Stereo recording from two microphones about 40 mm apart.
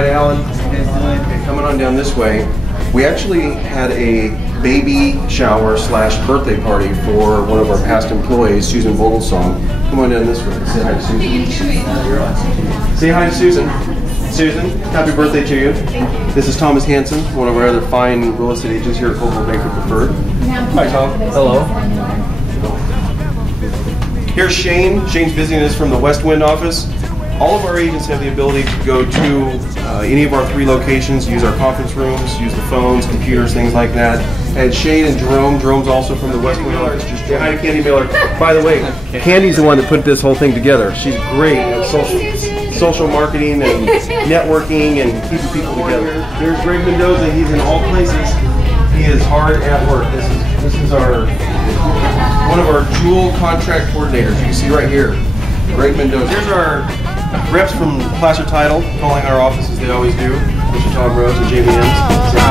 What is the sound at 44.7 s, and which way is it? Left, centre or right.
Speech, left.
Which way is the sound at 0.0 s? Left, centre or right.
Centre.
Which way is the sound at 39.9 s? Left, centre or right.
Left.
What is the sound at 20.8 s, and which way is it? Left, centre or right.
Speech, centre.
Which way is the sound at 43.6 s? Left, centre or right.
Centre.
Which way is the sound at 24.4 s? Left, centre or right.
Centre.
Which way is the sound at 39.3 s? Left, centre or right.
Left.